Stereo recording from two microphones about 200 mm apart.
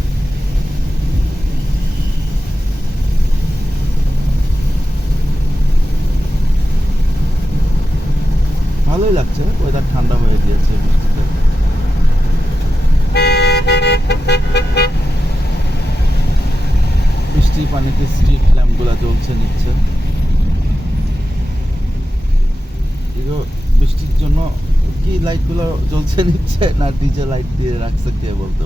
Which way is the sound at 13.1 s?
55° left (ahead or behind).